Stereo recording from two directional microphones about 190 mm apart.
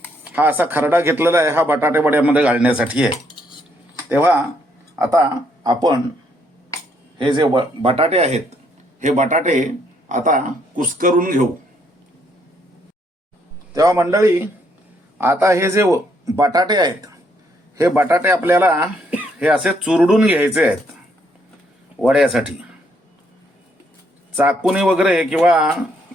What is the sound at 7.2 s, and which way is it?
A man's voice, 25° right (ahead or behind).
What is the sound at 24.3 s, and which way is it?
Speech, 5° right (ahead or behind).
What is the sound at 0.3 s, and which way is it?
A man's voice, 10° right (ahead or behind).